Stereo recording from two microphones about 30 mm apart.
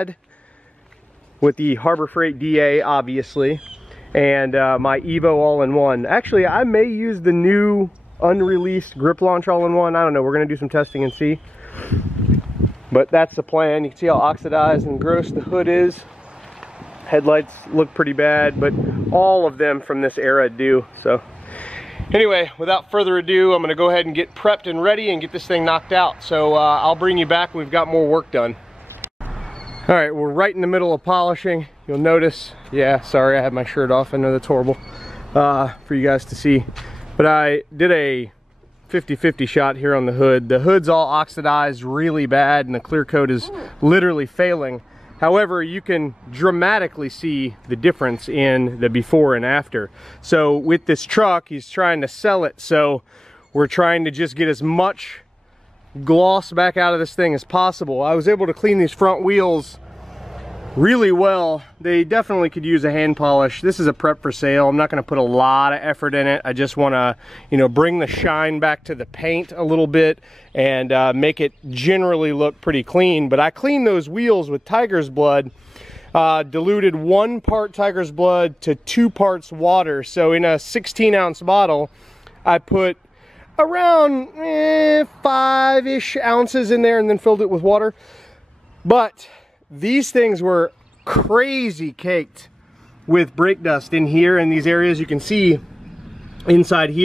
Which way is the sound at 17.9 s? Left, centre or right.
Left.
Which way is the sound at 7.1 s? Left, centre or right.
Left.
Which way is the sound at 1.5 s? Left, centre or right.
Left.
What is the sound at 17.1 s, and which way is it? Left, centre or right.
Speech, left.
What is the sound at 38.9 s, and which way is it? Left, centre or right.
Speech, centre.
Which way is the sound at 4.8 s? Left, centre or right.
Left.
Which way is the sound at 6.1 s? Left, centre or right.
Left.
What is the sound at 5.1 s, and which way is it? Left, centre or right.
Speech, left.